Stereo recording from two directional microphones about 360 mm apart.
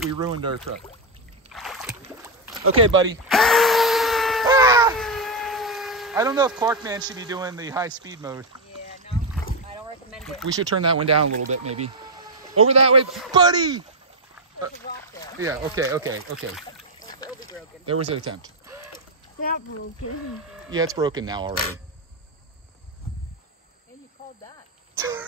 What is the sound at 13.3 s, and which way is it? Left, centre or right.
Speech, centre.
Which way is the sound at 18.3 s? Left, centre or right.
Centre.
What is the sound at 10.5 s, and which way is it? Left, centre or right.
Speech, centre.